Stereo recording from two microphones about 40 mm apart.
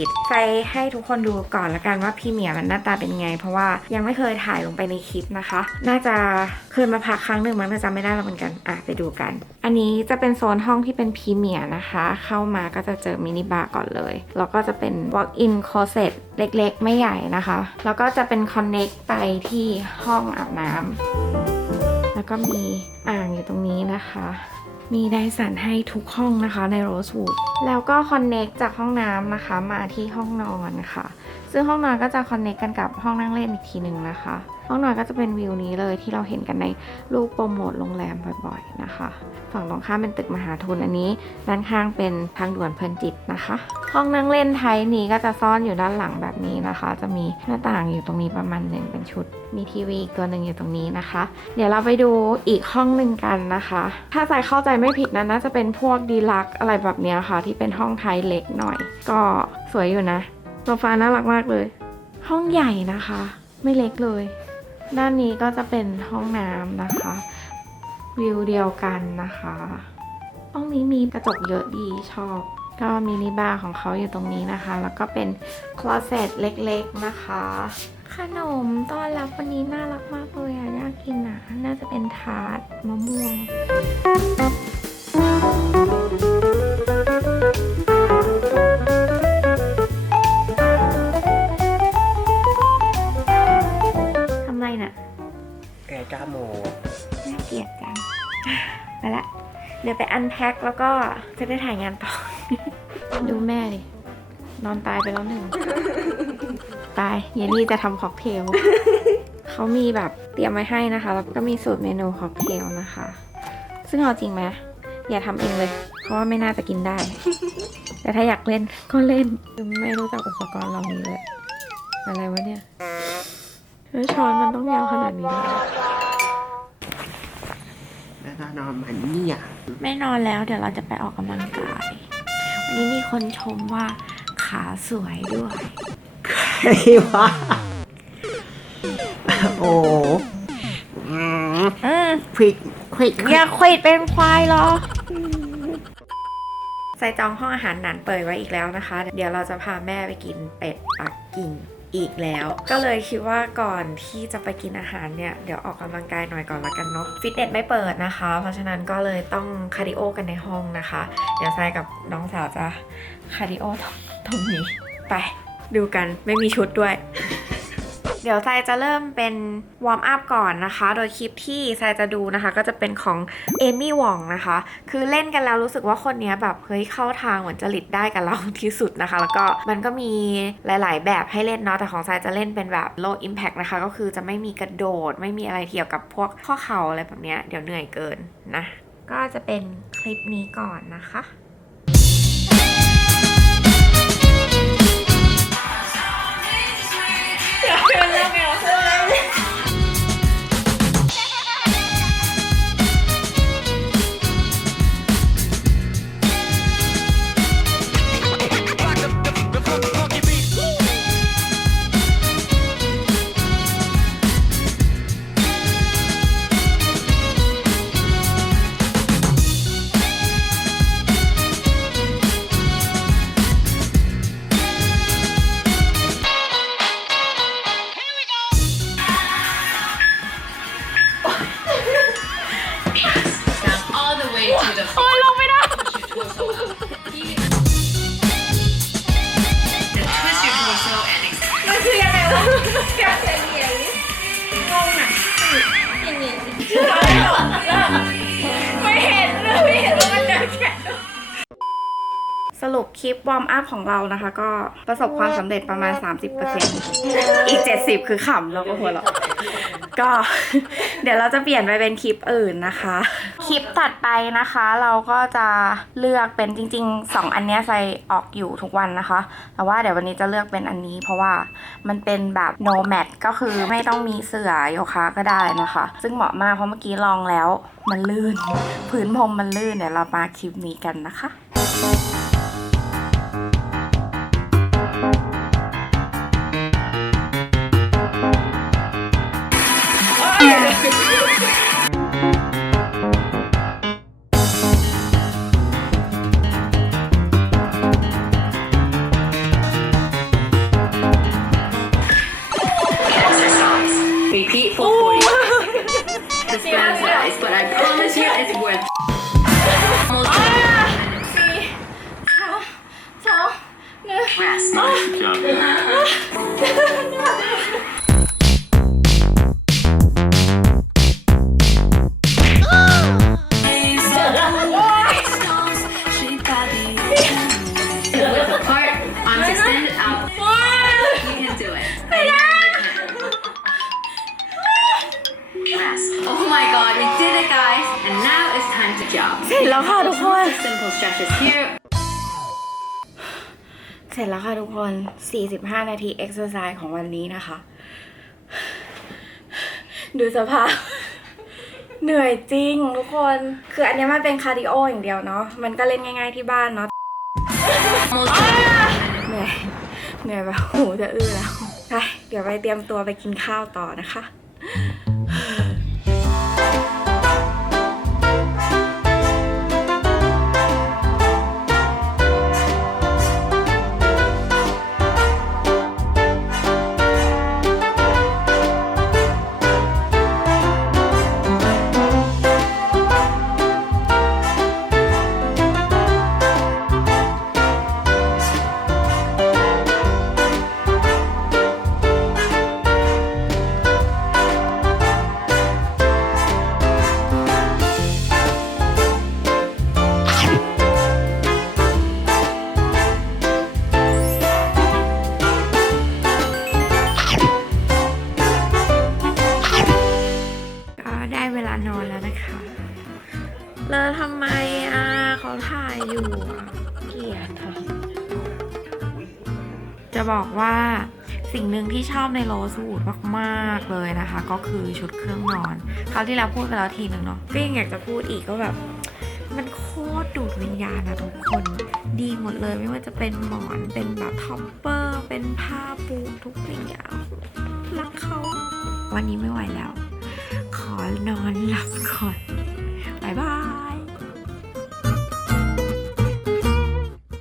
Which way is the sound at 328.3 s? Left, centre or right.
Left.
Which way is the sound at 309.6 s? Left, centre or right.
Left.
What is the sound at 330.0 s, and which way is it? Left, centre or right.
Music, left.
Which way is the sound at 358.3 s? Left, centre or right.
Right.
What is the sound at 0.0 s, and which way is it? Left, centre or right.
A woman's voice, centre.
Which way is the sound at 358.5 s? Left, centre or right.
Centre.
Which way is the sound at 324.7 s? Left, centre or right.
Left.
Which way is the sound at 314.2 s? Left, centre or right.
Left.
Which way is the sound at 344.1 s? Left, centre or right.
Centre.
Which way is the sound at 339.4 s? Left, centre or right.
Centre.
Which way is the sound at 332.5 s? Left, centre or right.
Left.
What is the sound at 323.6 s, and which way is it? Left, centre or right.
Music, left.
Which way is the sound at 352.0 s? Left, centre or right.
Centre.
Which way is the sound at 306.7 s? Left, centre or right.
Left.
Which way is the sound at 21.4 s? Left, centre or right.
Centre.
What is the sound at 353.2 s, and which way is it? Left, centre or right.
A woman's voice, centre.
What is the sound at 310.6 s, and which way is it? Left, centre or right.
Cat, centre.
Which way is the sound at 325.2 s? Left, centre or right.
Left.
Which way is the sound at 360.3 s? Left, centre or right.
Centre.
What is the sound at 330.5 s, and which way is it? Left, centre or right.
Cat, centre.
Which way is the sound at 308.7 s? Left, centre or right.
Centre.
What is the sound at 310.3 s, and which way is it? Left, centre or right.
Cat, right.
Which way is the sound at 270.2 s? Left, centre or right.
Centre.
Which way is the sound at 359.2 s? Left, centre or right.
Centre.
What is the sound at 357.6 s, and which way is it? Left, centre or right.
Music, left.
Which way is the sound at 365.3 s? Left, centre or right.
Centre.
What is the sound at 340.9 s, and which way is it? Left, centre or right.
Music, left.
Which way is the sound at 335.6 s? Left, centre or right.
Left.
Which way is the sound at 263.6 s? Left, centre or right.
Centre.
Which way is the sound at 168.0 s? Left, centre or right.
Centre.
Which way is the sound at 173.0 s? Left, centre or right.
Centre.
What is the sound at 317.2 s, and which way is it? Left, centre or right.
Music, centre.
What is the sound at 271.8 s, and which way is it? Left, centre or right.
Speech, centre.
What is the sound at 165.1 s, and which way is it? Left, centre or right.
Speech, centre.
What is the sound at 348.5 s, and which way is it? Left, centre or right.
Gasp, centre.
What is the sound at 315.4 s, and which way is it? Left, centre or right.
Music, left.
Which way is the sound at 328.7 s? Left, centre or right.
Left.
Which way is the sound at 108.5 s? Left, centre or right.
Centre.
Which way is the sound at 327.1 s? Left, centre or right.
Centre.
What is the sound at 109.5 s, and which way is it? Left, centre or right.
Speech, centre.